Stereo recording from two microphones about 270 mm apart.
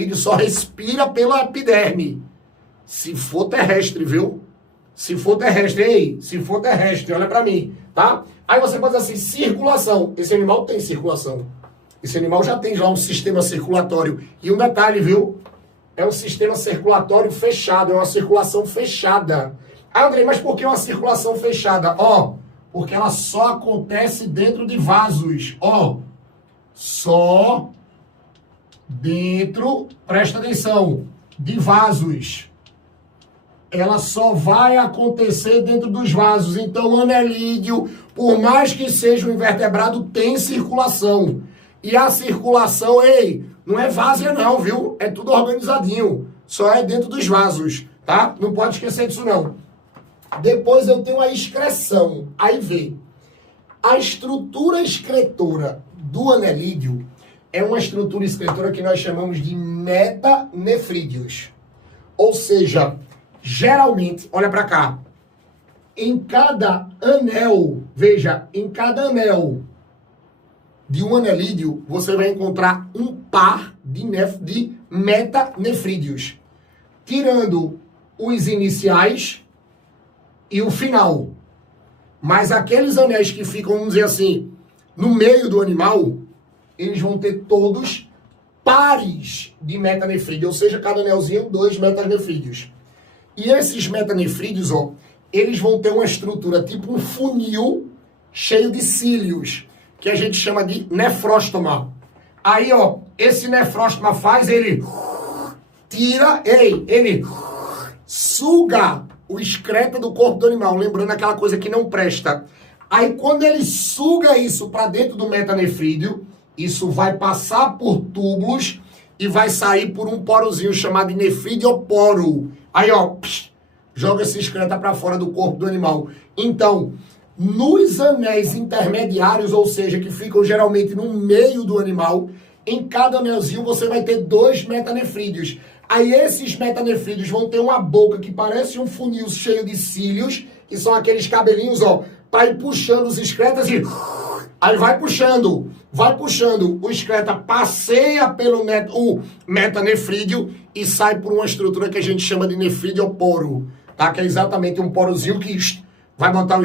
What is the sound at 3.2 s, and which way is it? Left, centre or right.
Speech, centre.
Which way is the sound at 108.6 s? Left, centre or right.
Centre.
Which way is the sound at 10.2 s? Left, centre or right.
Right.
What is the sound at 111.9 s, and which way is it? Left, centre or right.
Speech, centre.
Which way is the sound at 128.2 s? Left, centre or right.
Centre.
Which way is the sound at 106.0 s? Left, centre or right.
Centre.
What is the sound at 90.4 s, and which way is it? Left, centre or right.
Speech, centre.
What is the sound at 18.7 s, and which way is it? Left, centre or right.
Speech, centre.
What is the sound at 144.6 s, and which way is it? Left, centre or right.
A man's voice, centre.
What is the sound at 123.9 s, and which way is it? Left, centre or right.
Speech, centre.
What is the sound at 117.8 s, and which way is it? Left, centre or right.
Speech, centre.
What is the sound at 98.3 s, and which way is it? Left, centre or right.
Speech, centre.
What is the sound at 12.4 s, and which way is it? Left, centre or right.
Speech, centre.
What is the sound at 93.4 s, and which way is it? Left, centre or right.
Speech, centre.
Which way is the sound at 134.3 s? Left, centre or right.
Centre.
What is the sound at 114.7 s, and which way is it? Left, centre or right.
Speech, centre.